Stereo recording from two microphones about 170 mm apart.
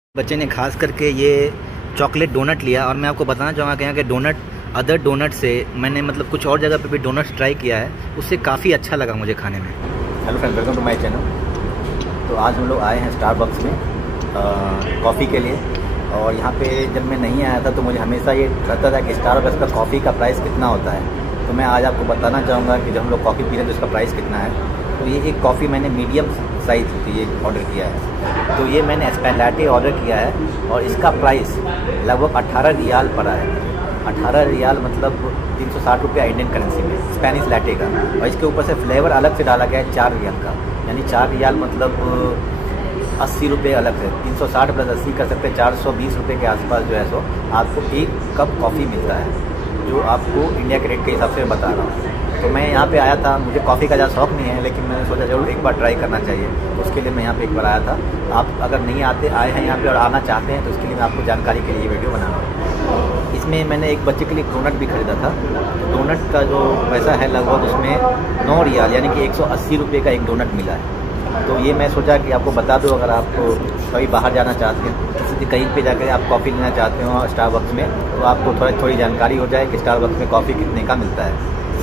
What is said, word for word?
बच्चे ने खास करके ये चॉकलेट डोनट लिया और मैं आपको बताना चाहूँगा कि यहाँ के डोनट अदर डोनट से मैंने मतलब कुछ और जगह पे भी डोनट्स ट्राई किया है, उससे काफ़ी अच्छा लगा मुझे खाने में। Hello friend, welcome to my channel. तो आज हम लोग आए हैं स्टारबक्स में कॉफ़ी के लिए, और यहाँ पे जब मैं नहीं आया था तो मुझे हमेशा ये लगता था कि स्टारबक्स का कॉफ़ी का प्राइस कितना होता है। तो मैं आज आपको बताना चाहूँगा कि जब हम लोग कॉफ़ी पी रहे हैं तो इसका प्राइस कितना है। तो ये एक कॉफ़ी मैंने मीडियम साइज़ की ये ऑर्डर किया है। तो ये मैंने एस्पेलाटे ऑर्डर किया है और इसका प्राइस लगभग अठारह रियाल पड़ा है। अठारह रियाल मतलब तीन सौ साठ रुपया इंडियन करेंसी में, स्पेनिश लाटे का। और इसके ऊपर से फ्लेवर अलग से डाला गया है चार रियाल का, यानी चार रियाल मतलब अस्सी रुपये अलग है। तीन सौ साठ प्लस अस्सी कर सकते हैं, चार सौ बीस रुपये के आसपास जो है सो आपको एक कप कॉफ़ी मिलता है, जो आपको इंडिया के रेट के हिसाब से बता रहा हूँ। तो मैं यहाँ पे आया था, मुझे कॉफ़ी का ज़्यादा शौक नहीं है, लेकिन मैंने सोचा जरूर एक बार ट्राई करना चाहिए, तो उसके लिए मैं यहाँ पे एक बार आया था। आप अगर नहीं आते आए हैं यहाँ पे और आना चाहते हैं तो उसके लिए मैं आपको जानकारी के लिए वीडियो बना रहा हूँ। इसमें मैंने एक बच्चे के लिए डोनट भी ख़रीदा था। डोनट का जो पैसा है लगभग उसमें नौ रियाल यानी कि एक सौ अस्सी रुपये का एक डोनट मिला है। तो ये मैं सोचा कि आपको बता दूँ, अगर आप कभी बाहर जाना चाहते हैं, किसी कहीं पे जाकर आप कॉफ़ी लेना चाहते हो स्टारबक्स में, तो आपको थोड़ा थोड़ी जानकारी हो जाए कि स्टारबक्स में कॉफ़ी कितने का मिलता है।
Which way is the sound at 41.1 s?
10° left (ahead or behind).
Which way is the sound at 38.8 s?
10° left (ahead or behind).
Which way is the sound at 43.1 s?
10° left (ahead or behind).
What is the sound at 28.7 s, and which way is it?
Speech, 10° left (ahead or behind).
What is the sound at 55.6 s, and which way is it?
Speech, 5° left (ahead or behind).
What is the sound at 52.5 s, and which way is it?
Speech, 10° left (ahead or behind).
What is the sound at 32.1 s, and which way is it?
Speech, 10° left (ahead or behind).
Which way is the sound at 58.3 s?
10° left (ahead or behind).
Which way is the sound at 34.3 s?
15° left (ahead or behind).